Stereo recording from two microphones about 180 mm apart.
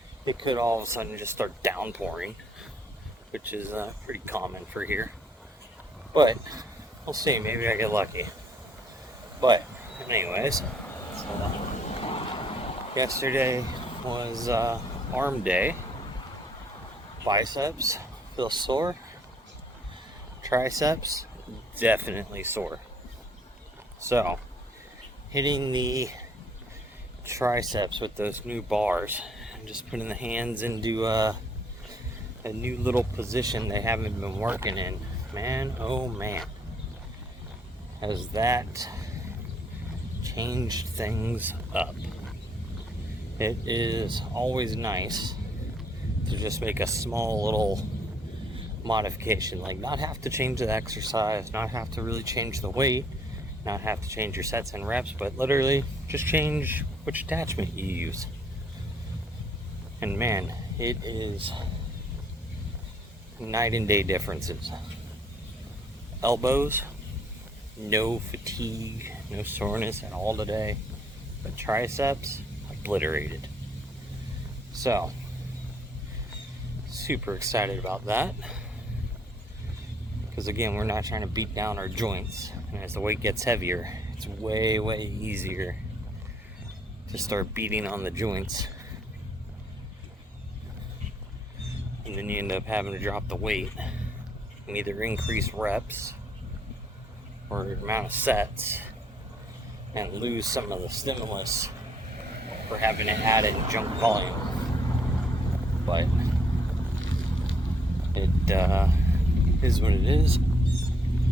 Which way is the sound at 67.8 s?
20° right (ahead or behind).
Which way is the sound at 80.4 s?
15° right (ahead or behind).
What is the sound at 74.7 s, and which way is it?
Speech, 20° right (ahead or behind).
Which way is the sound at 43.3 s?
20° right (ahead or behind).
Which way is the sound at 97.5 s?
15° right (ahead or behind).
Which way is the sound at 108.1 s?
20° right (ahead or behind).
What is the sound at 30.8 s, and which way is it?
Speech, 20° right (ahead or behind).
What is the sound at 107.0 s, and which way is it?
Vehicle, 90° right.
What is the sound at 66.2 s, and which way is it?
Speech, 15° right (ahead or behind).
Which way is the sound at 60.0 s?
15° right (ahead or behind).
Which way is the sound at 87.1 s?
20° right (ahead or behind).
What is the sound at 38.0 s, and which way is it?
Speech, 25° right (ahead or behind).